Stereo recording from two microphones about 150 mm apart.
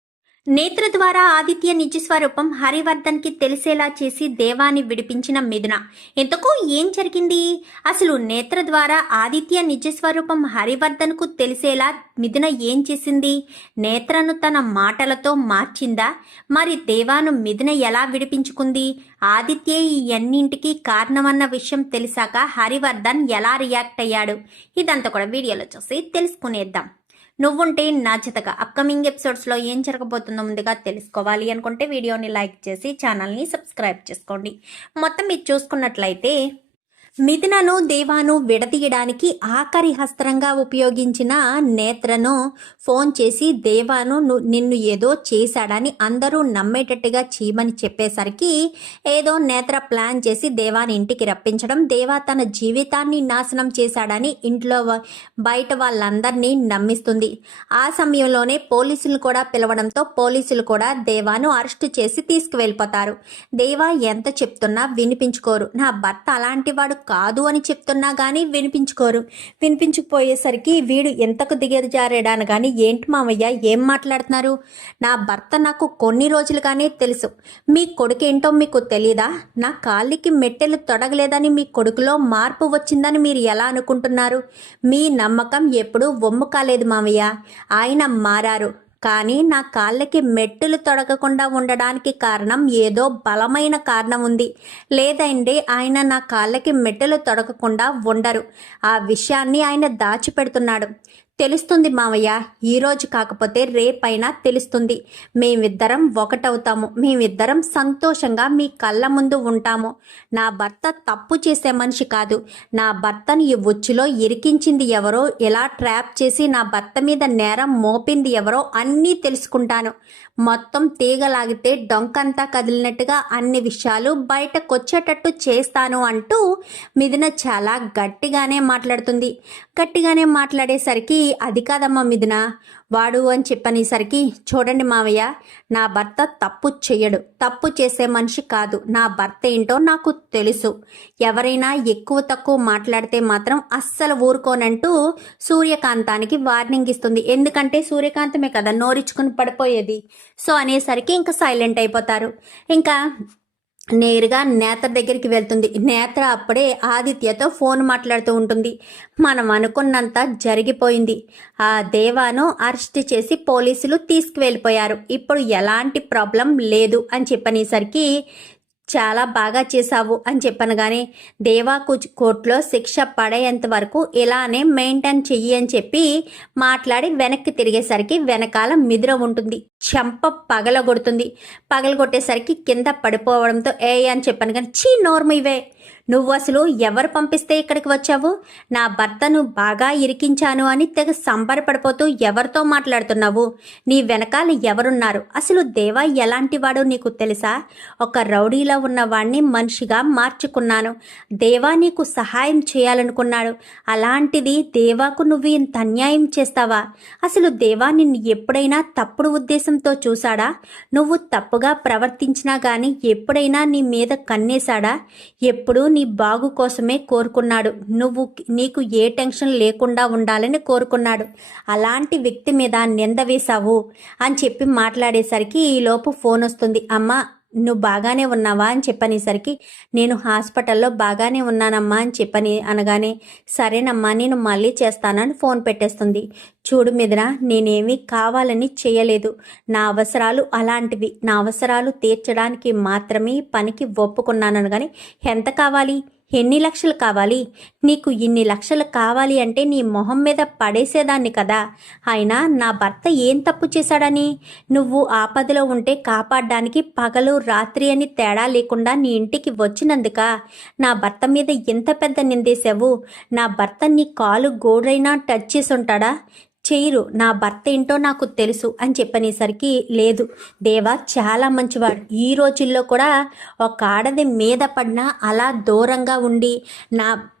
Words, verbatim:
నేత్ర ద్వారా ఆదిత్య నిజ స్వరూపం హరివర్ధన్ కి తెలిసేలా చేసి దేవాని విడిపించిన మిథున. ఇంతకు ఏం జరిగింది? అసలు నేత్ర ద్వారా ఆదిత్య నిజ స్వరూపం హరివర్ధన్ కు తెలిసేలా మిథున ఏం చేసింది? నేత్రను తన మాటలతో మార్చిందా? మరి దేవాను మిథున ఎలా విడిపించుకుంది? ఆదిత్య ఈ అన్నింటికి కారణమన్న విషయం తెలిసాక హరివర్ధన్ ఎలా రియాక్ట్ అయ్యాడు? ఇదంతా కూడా వీడియోలో చూసి తెలుసుకునేద్దాం. నువ్వుంటే నా జతగా అప్కమింగ్ ఎపిసోడ్స్లో ఏం జరగబోతుందో ముందుగా తెలుసుకోవాలి అనుకుంటే వీడియోని లైక్ చేసి ఛానల్ని సబ్స్క్రైబ్ చేసుకోండి. మొత్తం మీరు చూసుకున్నట్లయితే మిథునను దేవాను విడదీయడానికి ఆఖరి హస్త్రంగా ఉపయోగించిన నేత్రను ఫోన్ చేసి దేవాను నిన్ను ఏదో చేశాడని అందరూ నమ్మేటట్టుగా చేయమని చెప్పేసరికి ఏదో నేత్ర ప్లాన్ చేసి దేవాని ఇంటికి రప్పించడం, దేవా తన జీవితాన్ని నాశనం చేశాడని ఇంట్లో బయట వాళ్ళందరినీ నమ్మిస్తుంది. ఆ సమయంలోనే పోలీసులు కూడా పిలవడంతో పోలీసులు కూడా దేవాను అరెస్టు చేసి తీసుకువెళ్ళిపోతారు. దేవా ఎంత చెప్తున్నా వినిపించుకోరు. నా భర్త అలాంటి వాడు కాదు అని చెప్తున్నా కానీ వినిపించుకోరు. వినిపించుకుపోయేసరికి వీడు ఎంతకు దిగజారాడాను కానీ ఏంటి మామయ్య ఏం మాట్లాడుతున్నారు? నా భర్త నాకు కొన్ని రోజులుగానే తెలుసు. మీ కొడుకేంటో మీకు తెలీదా? నా కాళ్ళకి మెట్టెలు తొడగలేదని మీ కొడుకులో మార్పు వచ్చిందని మీరు ఎలా అనుకుంటున్నారు? మీ నమ్మకం ఎప్పుడూ వమ్ము కాలేదు మామయ్య. ఆయన మారారు, కానీ నా కాళ్ళకి మెట్టులు తొడగకుండా ఉండడానికి కారణం ఏదో బలమైన కారణం ఉంది. లేదంటే ఆయన నా కాళ్ళకి మెట్టులు తొడగకుండా ఉండరు. ఆ విషయాన్ని ఆయన దాచిపెడుతున్నాడు. తెలుస్తుంది మావయ్య, ఈరోజు కాకపోతే రేపైనా తెలుస్తుంది. మేమిద్దరం ఒకటవుతాము. మేమిద్దరం సంతోషంగా మీ కళ్ళ ముందు ఉంటాము. నా భర్త తప్పు చేసే మనిషి కాదు. నా భర్తను ఈ ఉచ్చులో ఇరికించింది ఎవరో, ఎలా ట్రాప్ చేసి నా భర్త మీద నేరం మోపింది ఎవరో అన్నీ తెలుసుకుంటాను. మొత్తం తీగలాగితే డొంకంతా కదిలినట్టుగా అన్ని విషయాలు బయటకొచ్చేటట్టు చేస్తాను అంటూ మిథున చాలా గట్టిగానే మాట్లాడుతుంది. గట్టిగానే మాట్లాడేసరికి అది కాదమ్మా మిథున, వాడు అని చెప్పనేసరికి చూడండి మావయ్య, నా భర్త తప్పు చెయ్యడు. తప్పు చేసే మనిషి కాదు. నా భర్త ఏంటో నాకు తెలుసు. ఎవరైనా ఎక్కువ తక్కువ మాట్లాడితే మాత్రం అస్సలు ఊరుకోనంటూ సూర్యకాంతానికి వార్నింగ్ ఇస్తుంది. ఎందుకంటే సూర్యకాంతమే కదా నోరించుకుని పడిపోయేది. సో అనేసరికి ఇంకా సైలెంట్ అయిపోతారు. ఇంకా నేరుగా నేత్ర దగ్గరికి వెళ్తుంది. నేత్ర అప్పుడే ఆదిత్యతో ఫోన్ మాట్లాడుతూ ఉంటుంది. మనం అనుకున్నంత జరిగిపోయింది. ఆ దేవాను అరెస్ట్ చేసి పోలీసులు తీసుకువెళ్ళిపోయారు. ఇప్పుడు ఎలాంటి ప్రాబ్లం లేదు అని చెప్పనేసరికి చాలా బాగా చేశావు అని చెప్పనగానే దేవాకు కోర్టులో శిక్ష పడేంత వరకు ఇలానే మెయింటైన్ చెయ్యి అని చెప్పి మాట్లాడి వెనక్కి తిరిగేసరికి వెనకాల మిథున ఉంటుంది. చెంప పగలగొడుతుంది. పగలగొట్టేసరికి కింద పడిపోవడంతో ఏ అని చెప్పాను కానీ చీ నోర్మ ఇవే, నువ్వు అసలు ఎవరు పంపిస్తే ఇక్కడికి వచ్చావు? నా భర్తను బాగా ఇరికించాను అని తెగ సంబరపడిపోతూ ఎవరితో మాట్లాడుతున్నావు? నీ వెనకాల ఎవరున్నారు? అసలు దేవా ఎలాంటి వాడో నీకు తెలుసా? ఒక రౌడీలో ఉన్నవాడిని మనిషిగా మార్చుకున్నాను. దేవా నీకు సహాయం చేయాలనుకున్నాడు. అలాంటిది దేవాకు నువ్వు ఇంత అన్యాయం చేస్తావా? అసలు దేవా నిన్ను ఎప్పుడైనా తప్పుడు ఉద్దేశంతో చూశాడా? నువ్వు తప్పుగా ప్రవర్తించినా గానీ ఎప్పుడైనా నీ మీద కన్నేశాడా? ఎప్పుడూ నీ బాగు కోసమే కోరుకున్నాడు. నువ్వు నీకు ఏ టెన్షన్ లేకుండా ఉండాలని కోరుకున్నాడు. అలాంటి వ్యక్తి మీద నింద వేశావు అని చెప్పి మాట్లాడేసరికి ఈలోపు ఫోన్ వస్తుంది. అమ్మ నువ్వు బాగానే ఉన్నావా అని చెప్పనేసరికి నేను హాస్పిటల్లో బాగానే ఉన్నానమ్మా అని చెప్పని అనగానే సరేనమ్మా నేను మళ్ళీ చేస్తానని ఫోన్ పెట్టేస్తుంది. చూడు మిథున, నేనేమీ కావాలని చేయలేదు. నా అవసరాలు అలాంటివి. నా అవసరాలు తీర్చడానికి మాత్రమే పనికి ఒప్పుకున్నాను. కానీ ఎంత కావాలి? ఎన్ని లక్షలు కావాలి? నీకు ఇన్ని లక్షలు కావాలి అంటే నీ మొహం మీద పడేసేదాన్ని కదా. అయినా నా భర్త ఏం తప్పు చేశాడని? నువ్వు ఆపదలో ఉంటే కాపాడడానికి పగలు రాత్రి అని తేడా లేకుండా నీ ఇంటికి వచ్చినందుక నా భర్త మీద ఎంత పెద్ద నిందేశావు? నా భర్త నీ కాలు గోడైనా టచ్ చేసి ఉంటాడా? చేయరు. నా భర్త ఏంటో నాకు తెలుసు అని చెప్పనేసరికి లేదు, దేవా చాలా మంచివాడు. ఈ రోజుల్లో కూడా ఒక ఆడది మీద పడినా అలా దూరంగా ఉండి నా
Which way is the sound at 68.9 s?
25° right (ahead or behind).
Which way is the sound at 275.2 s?
15° right (ahead or behind).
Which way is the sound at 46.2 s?
35° right (ahead or behind).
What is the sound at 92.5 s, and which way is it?
Speech, 20° right (ahead or behind).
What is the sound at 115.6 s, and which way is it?
A woman's voice, 20° right (ahead or behind).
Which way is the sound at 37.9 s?
50° right (ahead or behind).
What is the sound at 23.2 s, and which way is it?
A woman's voice, 10° right (ahead or behind).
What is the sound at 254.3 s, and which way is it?
A woman's voice, 10° right (ahead or behind).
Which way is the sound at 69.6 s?
40° right (ahead or behind).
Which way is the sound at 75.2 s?
45° right (ahead or behind).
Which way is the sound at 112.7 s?
25° right (ahead or behind).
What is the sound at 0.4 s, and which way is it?
A woman's voice, 5° right (ahead or behind).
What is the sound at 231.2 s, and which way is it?
A woman's voice, 15° right (ahead or behind).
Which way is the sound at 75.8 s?
25° right (ahead or behind).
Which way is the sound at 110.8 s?
35° right (ahead or behind).